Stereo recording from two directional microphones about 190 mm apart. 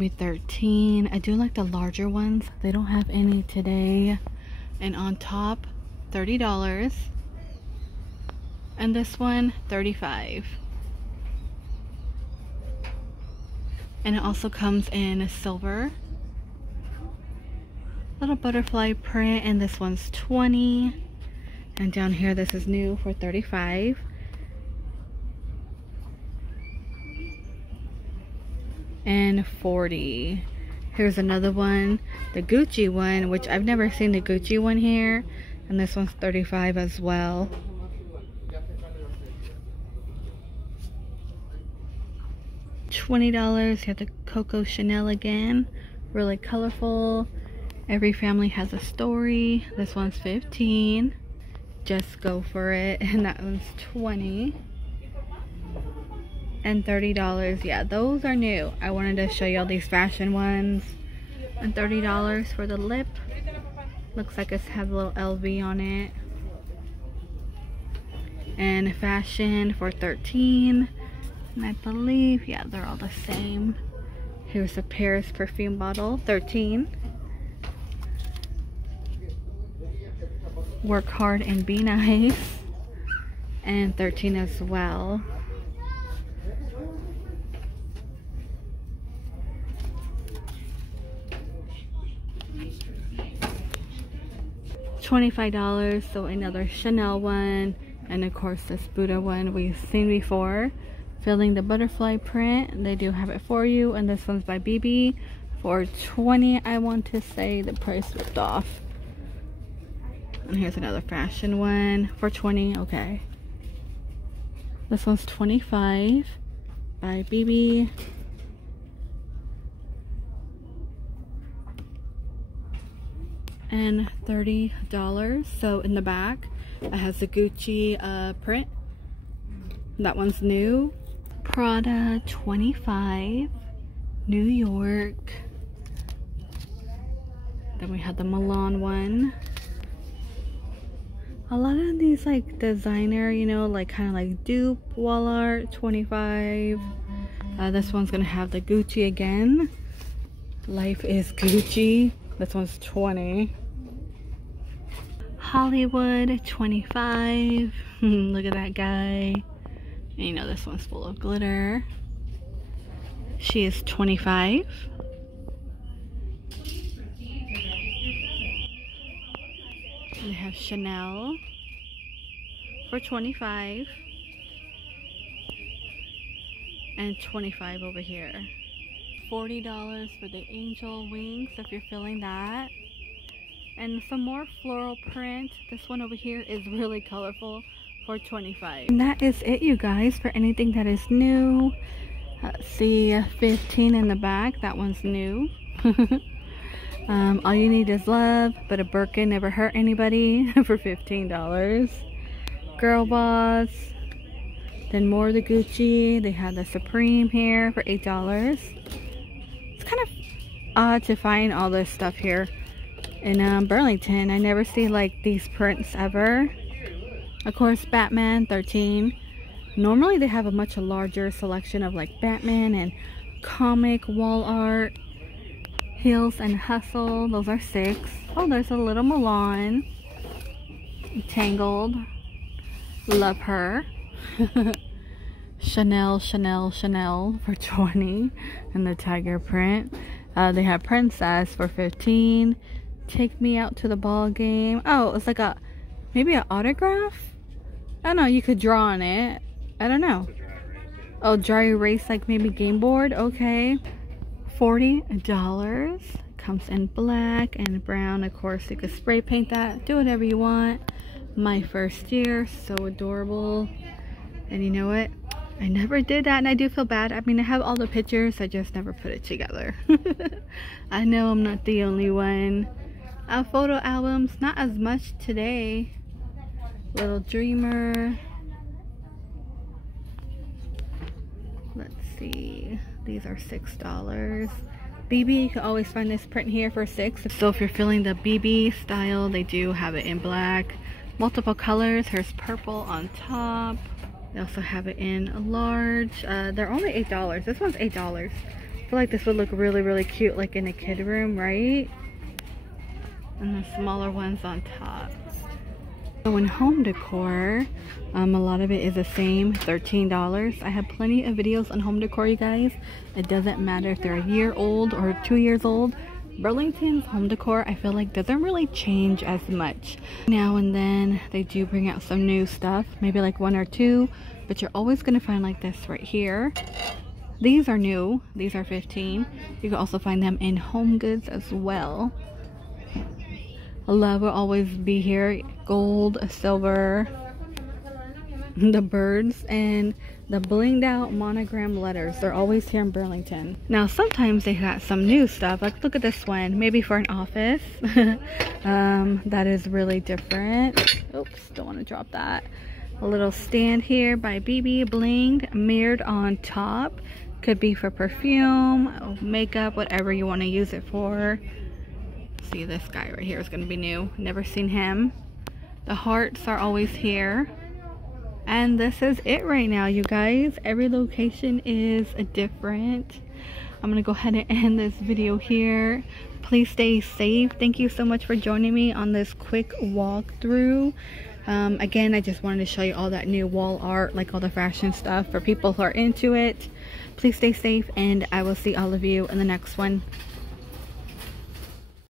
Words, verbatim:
thirteen. I do like the larger ones. They don't have any today. And on top, thirty dollars. And this one, thirty-five dollars. And it also comes in silver. Little butterfly print, and this one's twenty. And down here, this is new for thirty-five. And forty. Here's another one, the Gucci one, which I've never seen the Gucci one here. And this one's thirty-five as well. twenty dollars. You have the Coco Chanel again. Really colorful. Every family has a story. This one's fifteen. Just go for it. And that one's twenty. And thirty dollars. Yeah, those are new. I wanted to show you all these fashion ones. And thirty dollars for the lip. Looks like it has a little L V on it. And fashion for thirteen dollars. And I believe, yeah, they're all the same. Here's a Paris perfume bottle, thirteen dollars. Work hard and be nice. And thirteen dollars as well. twenty-five dollars, so another Chanel one. And of course this Buddha one we've seen before. Filling the butterfly print. They do have it for you. And this one's by B B for twenty dollars. I want to say the price ripped off. And here's another fashion one for twenty dollars. Okay. This one's twenty-five dollars by B B. And thirty dollars. So in the back it has the Gucci uh, print. That one's new. Prada, twenty-five dollars. New York. Then we have the Milan one. A lot of these like designer, you know, like kind of like dupe, wall art, twenty-five dollars. Uh, this one's gonna have the Gucci again. Life is Gucci. This one's twenty dollars. Hollywood, twenty-five dollars. Look at that guy. And you know this one's full of glitter. She is twenty-five dollars. We have Chanel for twenty-five dollars. And twenty-five dollars over here. forty dollars for the angel wings if you're feeling that. And some more floral print. This one over here is really colorful for twenty-five dollars. And that is it, you guys, for anything that is new. Uh, see fifteen in the back. That one's new. um, all you need is love, but a Birkin never hurt anybody for fifteen dollars. Girl Boss. Then more of the Gucci. They have the Supreme here for eight dollars. It's kind of uh, to find all this stuff here in um, Burlington. I never see like these prints ever. Of course, Batman thirteen. Normally they have a much larger selection of like Batman and comic wall art. Heels and Hustle, those are six. Oh, there's a little Mulan. Tangled. Love her. Chanel, Chanel, Chanel for twenty. And the tiger print. Uh, they have Princess for fifteen. Take Me Out to the Ball Game. Oh, it's like a, maybe an autograph? I don't know, you could draw on it. I don't know. Oh, dry erase, like maybe game board. Okay. forty dollars. Comes in black and brown. Of course, you could spray paint that. Do whatever you want. My first year. So adorable. And you know what? I never did that, and I do feel bad. I mean, I have all the pictures. I just never put it together. I know I'm not the only one. Uh, photo albums. Not as much today. Little Dreamer. Let's see. These are six dollars. B B, you can always find this print here for six. So if you're feeling the B B style, they do have it in black. Multiple colors. Here's purple on top. They also have it in large. Uh, they're only eight dollars. This one's eight dollars. I feel like this would look really, really cute like in a kid room, right? And the smaller ones on top. So in home decor, um, a lot of it is the same, thirteen dollars. I have plenty of videos on home decor, you guys. It doesn't matter if they're a year old or two years old. Burlington's home decor, I feel like, doesn't really change as much. Now and then, they do bring out some new stuff, maybe like one or two, but you're always going to find like this right here. These are new. These are fifteen dollars. You can also find them in Home Goods as well. Love will always be here. Gold, silver, the birds, and the blinged out monogram letters. They're always here in Burlington. Now sometimes they got some new stuff. Like look at this one, maybe for an office. um, that is really different. Oops, don't want to drop that. A little stand here by B B, blinged, mirrored on top. Could be for perfume, makeup, whatever you want to use it for. See, this guy right here is going to be new. Never seen him. The hearts are always here. And this is it right now, you guys. Every location is different. I'm going to go ahead and end this video here. Please stay safe. Thank you so much for joining me on this quick walkthrough. Um, again, I just wanted to show you all that new wall art, like all the fashion stuff for people who are into it. Please stay safe, and I will see all of you in the next one.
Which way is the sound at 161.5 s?
20° left (ahead or behind).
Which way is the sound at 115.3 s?
30° left (ahead or behind).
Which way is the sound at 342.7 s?
25° left (ahead or behind).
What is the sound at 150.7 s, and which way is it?
A woman's voice, 5° left (ahead or behind).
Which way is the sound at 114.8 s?
20° left (ahead or behind).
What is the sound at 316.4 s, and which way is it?
Speech, 15° right (ahead or behind).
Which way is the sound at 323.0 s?
5° left (ahead or behind).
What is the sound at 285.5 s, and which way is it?
Speech, 15° left (ahead or behind).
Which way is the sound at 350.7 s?
Centre (ahead or behind).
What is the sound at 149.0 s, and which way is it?
Speech, 10° left (ahead or behind).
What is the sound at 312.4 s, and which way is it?
Speech, 25° left (ahead or behind).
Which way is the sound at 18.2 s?
Centre (ahead or behind).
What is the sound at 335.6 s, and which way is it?
Speech, 15° right (ahead or behind).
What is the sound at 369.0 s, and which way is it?
Speech, 5° left (ahead or behind).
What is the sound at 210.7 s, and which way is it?
Speech, 15° left (ahead or behind).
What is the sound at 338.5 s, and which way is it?
Speech, 10° left (ahead or behind).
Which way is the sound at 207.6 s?
5° left (ahead or behind).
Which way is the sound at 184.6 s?
15° left (ahead or behind).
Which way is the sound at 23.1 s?
10° right (ahead or behind).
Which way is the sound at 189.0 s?
10° left (ahead or behind).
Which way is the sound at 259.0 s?
25° left (ahead or behind).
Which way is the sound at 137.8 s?
5° left (ahead or behind).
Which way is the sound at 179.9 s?
20° right (ahead or behind).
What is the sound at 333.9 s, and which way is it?
Speech, 10° left (ahead or behind).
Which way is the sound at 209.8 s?
10° left (ahead or behind).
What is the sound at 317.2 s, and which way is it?
Speech, centre (ahead or behind).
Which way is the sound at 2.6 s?
15° left (ahead or behind).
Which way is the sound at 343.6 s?
5° left (ahead or behind).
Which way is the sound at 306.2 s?
10° left (ahead or behind).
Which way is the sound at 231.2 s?
10° left (ahead or behind).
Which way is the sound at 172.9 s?
10° right (ahead or behind).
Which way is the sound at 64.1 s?
Centre (ahead or behind).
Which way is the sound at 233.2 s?
10° left (ahead or behind).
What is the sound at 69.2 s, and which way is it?
Speech, 5° left (ahead or behind).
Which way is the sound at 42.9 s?
5° left (ahead or behind).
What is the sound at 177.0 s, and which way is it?
Speech, 10° right (ahead or behind).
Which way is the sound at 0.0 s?
5° left (ahead or behind).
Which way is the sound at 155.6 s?
Centre (ahead or behind).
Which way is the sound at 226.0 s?
10° left (ahead or behind).